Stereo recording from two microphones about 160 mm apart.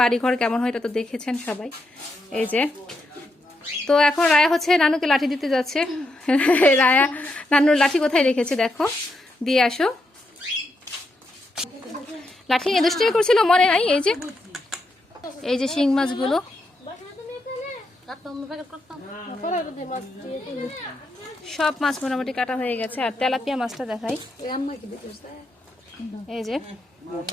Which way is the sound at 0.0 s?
5° left (ahead or behind).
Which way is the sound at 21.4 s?
Centre (ahead or behind).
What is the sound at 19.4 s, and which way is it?
Speech, 50° left (ahead or behind).